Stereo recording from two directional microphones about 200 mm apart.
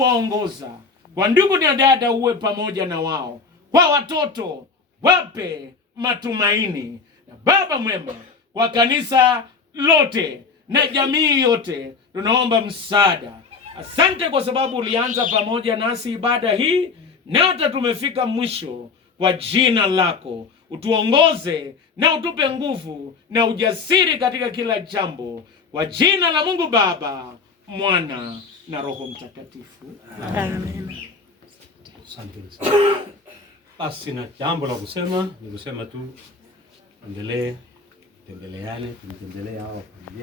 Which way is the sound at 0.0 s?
20° right (ahead or behind).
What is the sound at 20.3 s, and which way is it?
A man's voice, 25° right (ahead or behind).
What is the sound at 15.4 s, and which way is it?
A man's voice, 25° right (ahead or behind).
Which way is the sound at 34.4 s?
20° right (ahead or behind).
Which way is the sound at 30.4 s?
10° right (ahead or behind).